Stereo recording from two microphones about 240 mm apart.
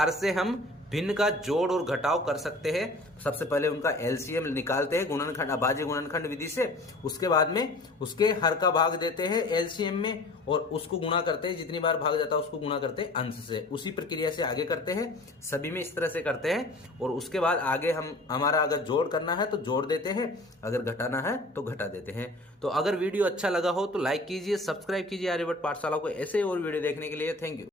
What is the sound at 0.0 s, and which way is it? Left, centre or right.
A man's voice, centre.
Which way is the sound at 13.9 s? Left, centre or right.
Centre.